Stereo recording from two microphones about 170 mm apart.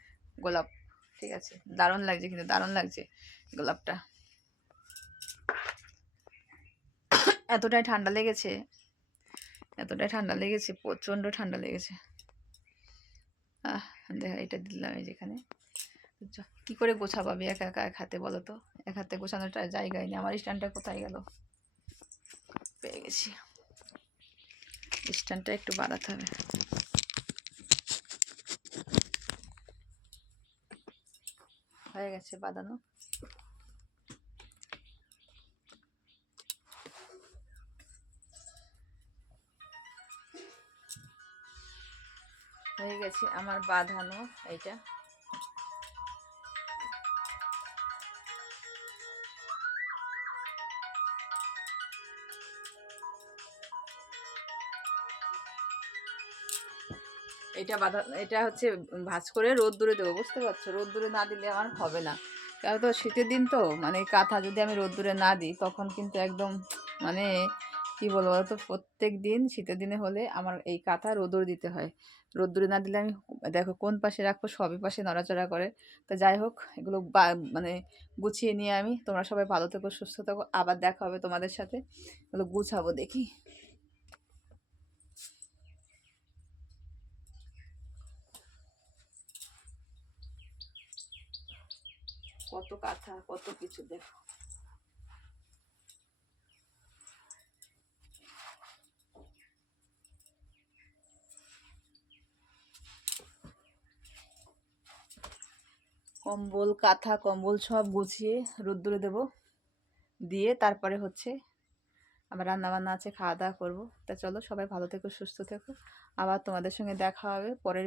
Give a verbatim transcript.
গোলাপ, ঠিক আছে, দারুণ লাগছে কিন্তু, দারুণ লাগছে গোলাপটা। এতটাই ঠান্ডা লেগেছে, এতটাই ঠান্ডা লেগেছে, প্রচণ্ড ঠান্ডা লেগেছে। আহ দেখা এটা দিলাম এই যেখানে। কী করে গোছা পাবি একা একা এক হাতে বলো তো? এক হাতে গোছানোটা জায়গায় নেই। আমার স্ট্যান্ডটা কোথায় গেল? পেয়ে গেছি, স্ট্যান্ডটা একটু বাড়াতে হবে। হয়ে গেছে বাঁধানো। হয়ে গেছে আমার বাঁধানো এইটা। এটা বাঁধা, এটা হচ্ছে ভাঁজ করে রোদ দূরে দেবো, বুঝতে পারছো? রোদ দূরে না দিলে আমার হবে না, কারণ তো শীতের দিন তো, মানে কাঁথা যদি আমি রোদ দূরে না দিই তখন কিন্তু একদম মানে কি বলবো তো, প্রত্যেক দিন শীতের দিনে হলে আমার এই কাঁথা রোদুর দিতে হয়। রোদ্দুরে না দিলে আমি দেখো কোন পাশে রাখবো সবই পাশে নড়াচড়া করে। তো যাই হোক, এগুলো মানে গুছিয়ে নিয়ে আমি, তোমরা সবাই ভালো থেকো, সুস্থ থাকো, আবার দেখা হবে তোমাদের সাথে। এগুলো গুছাবো দেখি। কত কাঁথা, কত কিছু দেখো। কম্বল, কাঁথা, কম্বল সব গুছিয়ে রোদ্দুরে দেবো, দিয়ে তারপরে হচ্ছে আবার রান্নাবান্না আছে, খাওয়া দাওয়া করবো। তা চলো সবাই ভালো থেকো, সুস্থ থেকো, আবার তোমাদের সঙ্গে দেখা হবে পরের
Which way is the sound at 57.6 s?
Centre (ahead or behind).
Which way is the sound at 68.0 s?
15° right (ahead or behind).